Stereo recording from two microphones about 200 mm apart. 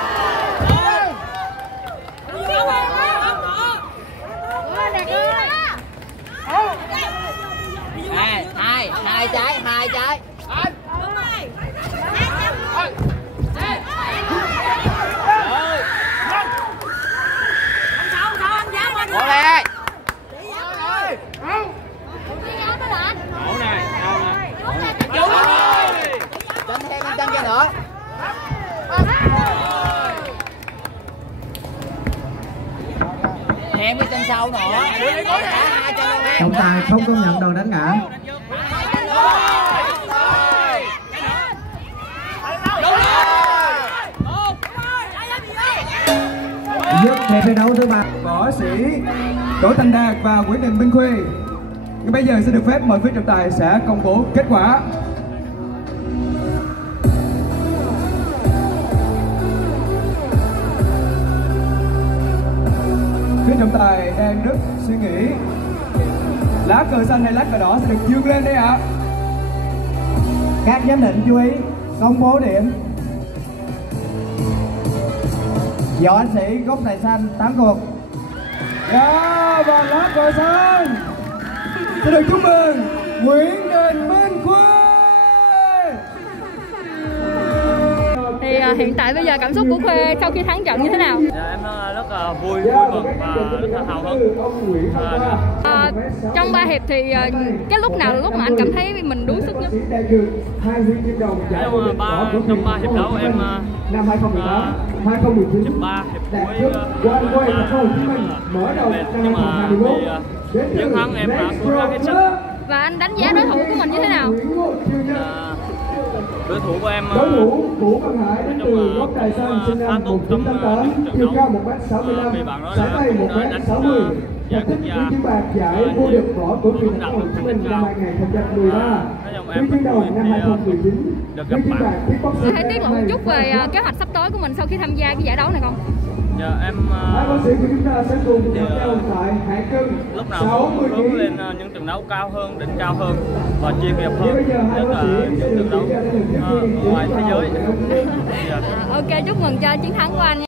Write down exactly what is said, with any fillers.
hai hai hai trái hai trái nữa. Thêm cái chân sau nữa. Trọng tài không công nhận đòn đánh ngã. Dứt về thi đấu thứ ba. Võ sĩ Đỗ Thành Đạt và Nguyễn Đình Minh Khuê. Nhưng bây giờ sẽ được phép mời phía trọng tài sẽ công bố kết quả. Phía trọng tài đang rất suy nghĩ. Lá cờ xanh hay lá cờ đỏ sẽ được dương lên đây ạ. À. Các giám định chú ý công bố điểm. Võ sĩ gốc tài xanh tám cuộc. Yeah, và lá cờ xanh sẽ được chúc mừng Nguyễn Đình Minh Khuê. Thì uh, hiện tại bây giờ cảm xúc của Khuê sau khi thắng trận như thế nào? Dạ, em uh, rất là uh, vui, vui mừng và rất là hào hứng. Uh, trong ba hiệp thì uh, cái lúc nào là lúc mà anh cảm thấy mình đuối sức nhất? Trong uh, ba trong ba hiệp đấu em uh, chụp ba hiệp cuối nhưng mà vì chiến thắng em đã cố gắng hết sức. Và anh đánh giá đối thủ của mình như thế nào? Uh, đối thủ của em đối thủ Vũ Văn Hải đến từ gốc Tài Xanh sinh năm một nghìn chín trăm tám mươi tám, chiều cao một mét sáu mươi lăm, sải tay một mét sáu mươi, thành tích huy chương bạc giải vô địch võ cổ truyền thành phố Hồ Chí Minh năm hai nghìn không trăm mười ba, huy chương đồng năm hai nghìn không trăm mười chín, huy chương bạc kickboxing. Hãy tiết lộ một chút về kế hoạch sắp tới của mình sau khi tham gia cái giải đấu này không? Dạ em hai bác sĩ của chúng ta sẽ cùng gặp nhau tại Hải Cưng. Lúc nào cũng hướng lên những trận đấu cao hơn, đỉnh cao hơn và chuyên nghiệp hơn, nhất là những trận đấu ngoài thế giới. Ok, chúc mừng cho chiến thắng của anh.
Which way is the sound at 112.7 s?
55° left (ahead or behind).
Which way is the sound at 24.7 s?
10° left (ahead or behind).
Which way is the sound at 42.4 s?
10° left (ahead or behind).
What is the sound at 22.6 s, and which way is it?
Chatter, 20° left (ahead or behind).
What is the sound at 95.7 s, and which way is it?
A woman's voice, 45° left (ahead or behind).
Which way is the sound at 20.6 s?
20° right (ahead or behind).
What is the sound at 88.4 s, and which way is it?
A woman's voice, 30° left (ahead or behind).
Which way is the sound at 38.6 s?
25° left (ahead or behind).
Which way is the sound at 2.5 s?
25° left (ahead or behind).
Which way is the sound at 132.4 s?
50° left (ahead or behind).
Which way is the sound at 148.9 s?
35° left (ahead or behind).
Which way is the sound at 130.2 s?
5° left (ahead or behind).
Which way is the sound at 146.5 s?
5° left (ahead or behind).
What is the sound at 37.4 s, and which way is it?
A woman's voice, 55° left (ahead or behind).